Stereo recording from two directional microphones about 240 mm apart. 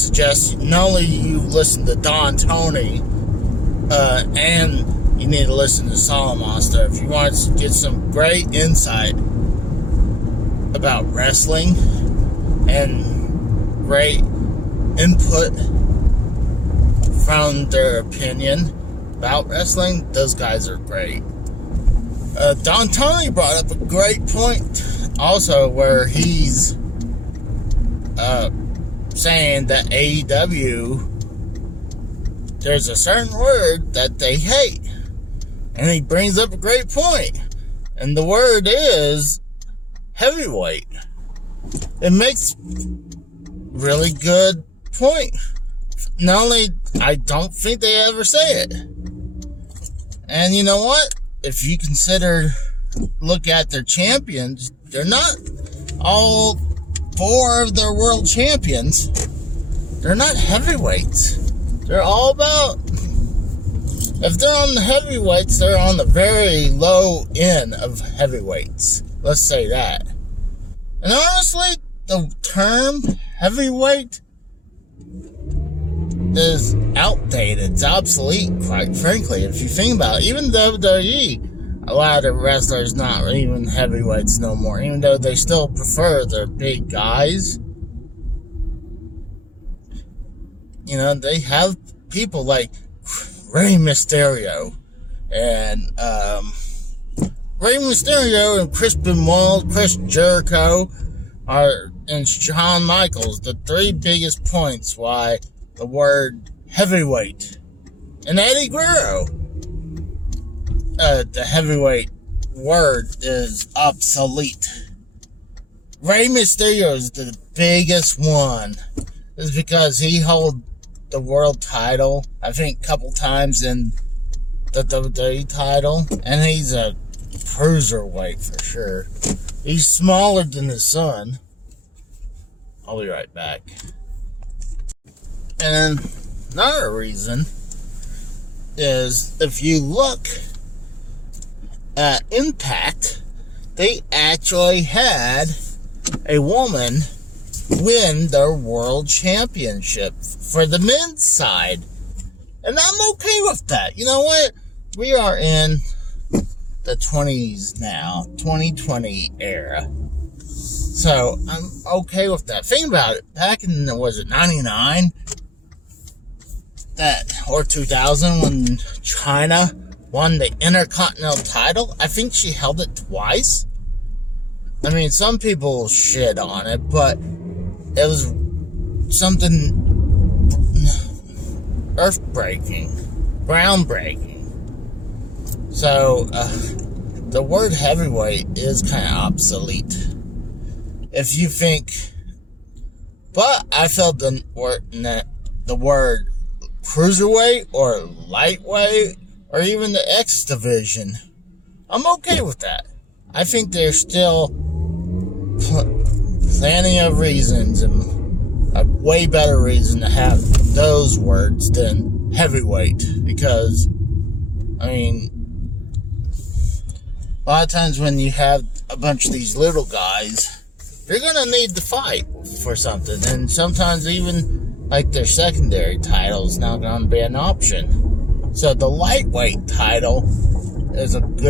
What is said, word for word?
suggest not only you've listened to Don Tony, uh, and you need to listen to Solomonster if you want to get some great insight about wrestling and great input from their opinion about wrestling. Those guys are great. Uh, Don Tony brought up a great point also, where he's uh, saying that A E W, there's a certain word that they hate. And he brings up a great point. And the word is heavyweight. It makes really good point. Not only, I don't think they ever say it. And you know what? If you consider, look at their champions, they're not all four of their world champions. They're not heavyweights. They're all about, if they're on the heavyweights, they're on the very low end of heavyweights. Let's say that. And honestly, the term heavyweight is outdated. It's obsolete, quite frankly, if you think about it. Even W W E, a lot of the wrestlers not even heavyweights no more, even though they still prefer their big guys. You know, they have people like Rey Mysterio and um, Rey Mysterio and Chris Benoit, Chris Jericho, are, and Shawn Michaels, the three biggest points why the word heavyweight. And Eddie Guerrero, uh, the heavyweight word is obsolete. Rey Mysterio is the biggest one. It's because he held the world title, I think, a couple times in the W W E title, and he's a cruiserweight for sure. He's smaller than his son. I'll be right back. And another reason is, if you look at Impact, they actually had a woman win their world championship for the men's side. And I'm okay with that. You know what? We are in the twenties now, twenty twenty era. So I'm okay with that. Think about it. Back in, was it ninety-nine? That, or two thousand, when Chyna won the Intercontinental title, I think she held it twice. I mean, some people shit on it, but it was something earth-breaking, groundbreaking. So, uh, the word heavyweight is kind of obsolete. If you think, but I felt the word, the word cruiserweight or lightweight or even the X division, I'm okay with that. I think there's still pl- plenty of reasons, and a way better reason to have those words than heavyweight, because I mean, a lot of times when you have a bunch of these little guys, you're gonna need to fight for something, and sometimes even like their secondary title is not gonna be an option. So the lightweight title is a good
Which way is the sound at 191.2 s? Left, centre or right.
Centre.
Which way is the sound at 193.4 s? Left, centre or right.
Left.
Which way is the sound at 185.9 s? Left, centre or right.
Centre.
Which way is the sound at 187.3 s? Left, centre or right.
Centre.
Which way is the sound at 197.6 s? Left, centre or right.
Left.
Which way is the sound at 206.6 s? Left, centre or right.
Left.